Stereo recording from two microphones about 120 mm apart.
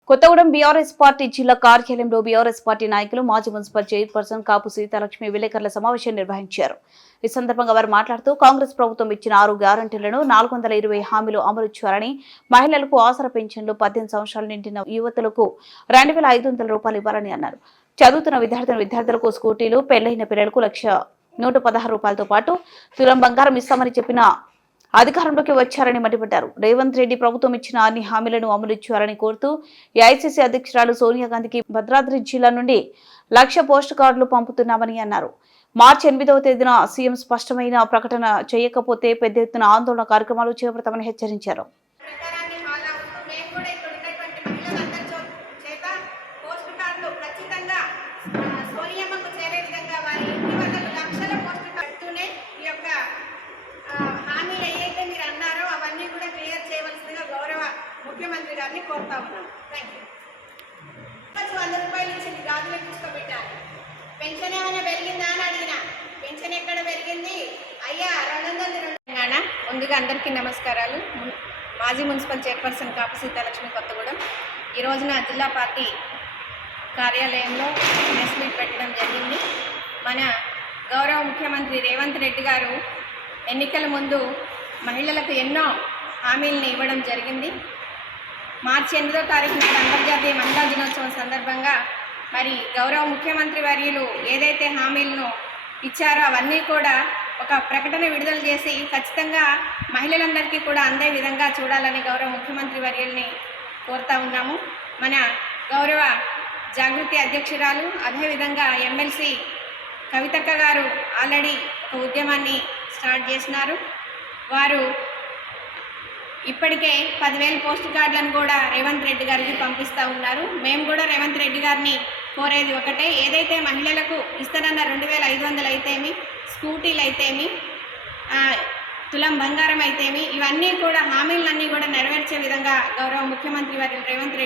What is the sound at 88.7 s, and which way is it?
A woman's voice, 10° left (ahead or behind).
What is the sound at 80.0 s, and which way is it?
A woman's voice, 10° left (ahead or behind).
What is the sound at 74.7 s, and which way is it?
A woman's voice, 15° left (ahead or behind).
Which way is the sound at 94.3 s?
10° left (ahead or behind).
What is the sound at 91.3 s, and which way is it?
A woman's voice, 10° left (ahead or behind).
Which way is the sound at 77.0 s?
15° left (ahead or behind).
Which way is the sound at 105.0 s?
10° left (ahead or behind).